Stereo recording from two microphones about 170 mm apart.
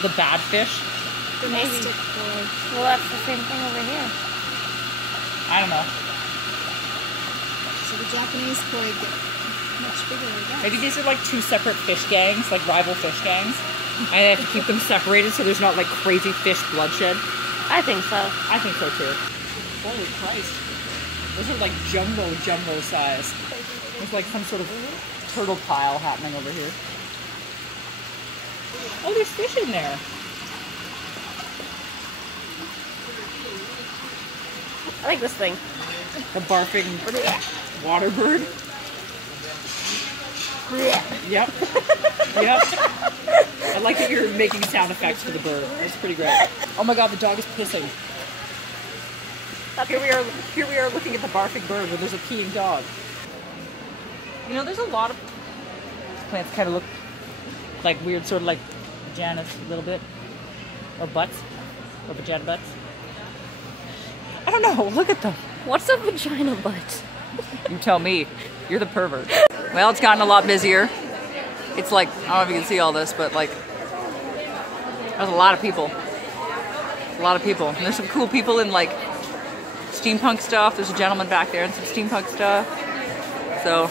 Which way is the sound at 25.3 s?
25° left (ahead or behind).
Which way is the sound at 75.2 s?
Centre (ahead or behind).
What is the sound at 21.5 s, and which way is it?
Speech, 55° right (ahead or behind).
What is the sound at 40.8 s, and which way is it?
Speech, 15° right (ahead or behind).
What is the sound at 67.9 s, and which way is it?
Speech, 5° right (ahead or behind).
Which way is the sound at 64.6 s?
20° left (ahead or behind).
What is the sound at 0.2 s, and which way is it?
Speech, 40° left (ahead or behind).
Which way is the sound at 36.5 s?
45° right (ahead or behind).